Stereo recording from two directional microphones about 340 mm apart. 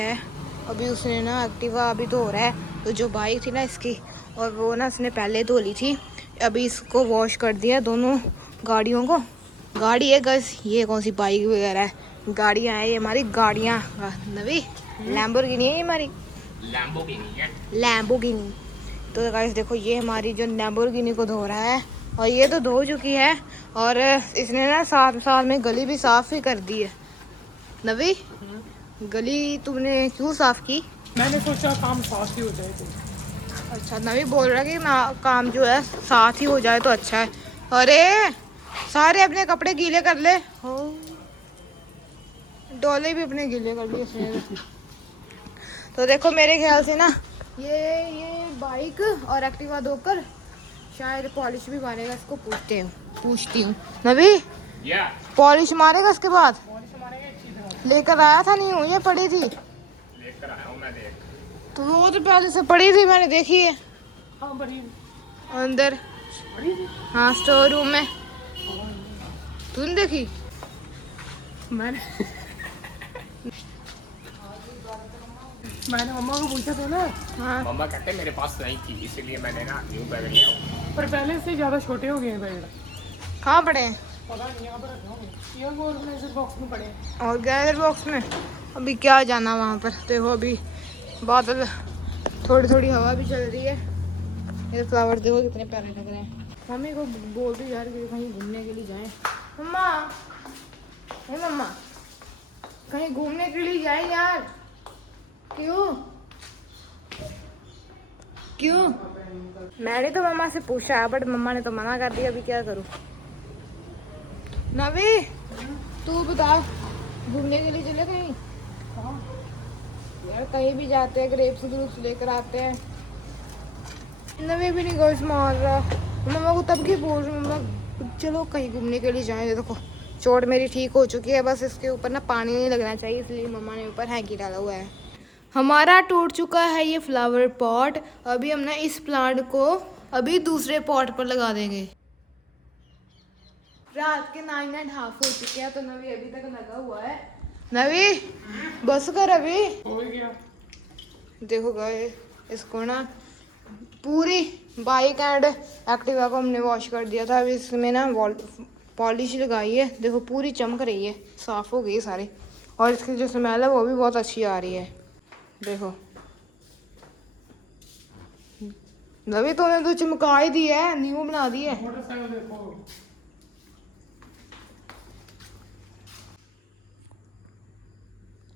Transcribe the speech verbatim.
है। अभी उसने ना एक्टिवा अभी धो रहा है, तो जो बाइक थी ना इसकी, और वो ना इसने पहले धो ली थी, अभी इसको वॉश कर दिया दोनों गाड़ियों को। गाड़ी है गस, ये कौन सी बाइक वगैरह है, गाड़ियाँ हैं ये हमारी गाड़ियाँ। नवी लैम्बोर्गिनी है ये हमारी, लैम्बोर्गिनी है, लैम्बोर्गिनी। तो गाइस देखो ये हमारी जो लैम्बोर्गिनी को धो रहा है, और ये तो धो चुकी है, और इसने ना साथ साथ में गली भी साफ ही कर दी है। नवी गली तुमने क्यों साफ की? मैंने सोचा काम साथ ही हो जाए तो। अच्छा, नवी बोल रहा है कि ना काम जो है साथ ही हो जाए तो अच्छा है। अरे सारे अपने कपड़े गीले कर ले, हो डोले भी अपने गीले कर लिए इसने। तो देखो मेरे ख्याल से ना ये ये बाइक और एक्टिवा धोकर शायद पॉलिश भी मारेगा, इसको पूछते हैं पूछती हूँ। नवी yeah. पॉलिश मारेगा इसके बाद? लेकर आया था नहीं हूँ, ये पड़ी थी लेकर आया हूँ मैं, देख तो वो तो पहले से पड़ी थी, मैंने देखी है। हाँ, बड़ी अंदर, हाँ स्टोर रूम में। तूने देखी? मैंने मैंने मम्मा को पूछा था ना। हाँ मम्मा कहते मेरे पास नहीं थी, इसीलिए मैंने ना न्यू बैग लिया हूँ, पर पहले से ज़्यादा छोटे हो गए हैं बैग। कहाँ पड़े हैं? पता नहीं, यहाँ पर रखे होंगे, ये वो ऑर्गेनाइजर बॉक्स में पड़े हैं। ऑर्गेनाइजर बॉक्स में अभी क्या जाना वहाँ पर। देखो अभी बादल, थोड़ी थोड़ी हवा भी चल रही है। ये फ्लावर देखो कितने प्यारे लग रहे हैं। मम्मी को बोल भी यार कि कहीं घूमने के लिए जाएं। मम्मा, हे मम्मा, कहीं घूमने के लिए जाएं यार। क्यों क्यों? मैंने तो मम्मा से पूछा है, बट मम्मा ने तो मना कर दिया। अभी क्या करूं? नवी तू बता, घूमने के लिए चले कहीं? यार कहीं भी जाते हैं, ग्रेप्स ग्रुप्स लेकर आते हैं। नवी भी नहीं गोश मार रहा। मम्मा को तब की बोल रही, मम्मा चलो कहीं घूमने के लिए जाएं। देखो चोट मेरी ठीक हो चुकी है, बस इसके ऊपर ना पानी नहीं लगना चाहिए, इसलिए मम्मा ने ऊपर हैंकी डाला हुआ है। हमारा टूट चुका है ये फ्लावर पॉट। अभी हम ना इस प्लांट को अभी दूसरे पॉट पर लगा देंगे। रात के नाइन एंड हाफ हो चुके हैं, तो नवी अभी तक लगा हुआ है। नवी बस कर, अभी हो गया। देखो गए इसको ना पूरी बाइक एंड एक्टिवा को हमने वॉश कर दिया था। अभी इसमें ना पॉलिश लगाई है, देखो पूरी चमक रही है, साफ हो गई सारे, और इसकी जो स्मेल है वो भी बहुत अच्छी आ रही है। देखो नवी तूने तो चमका ही दी है, न्यू बना दी है।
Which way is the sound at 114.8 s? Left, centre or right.
Centre.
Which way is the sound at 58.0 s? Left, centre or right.
Centre.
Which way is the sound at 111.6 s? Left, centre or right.
Centre.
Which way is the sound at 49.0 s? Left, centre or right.
Centre.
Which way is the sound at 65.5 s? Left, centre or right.
Centre.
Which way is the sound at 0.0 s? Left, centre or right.
Centre.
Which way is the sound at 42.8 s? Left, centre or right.
Centre.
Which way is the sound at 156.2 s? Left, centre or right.
Centre.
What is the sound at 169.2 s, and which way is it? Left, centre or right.
Speech, centre.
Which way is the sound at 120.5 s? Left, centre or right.
Centre.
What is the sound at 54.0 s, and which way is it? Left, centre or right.
A woman's voice, centre.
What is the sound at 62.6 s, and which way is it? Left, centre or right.
Speech, centre.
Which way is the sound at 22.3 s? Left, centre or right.
Centre.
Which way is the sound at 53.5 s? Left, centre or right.
Centre.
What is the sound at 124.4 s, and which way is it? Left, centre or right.
Speech, centre.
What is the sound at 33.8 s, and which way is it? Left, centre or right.
Speech, centre.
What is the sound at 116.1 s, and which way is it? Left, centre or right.
Speech, centre.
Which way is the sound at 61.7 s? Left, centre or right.
Centre.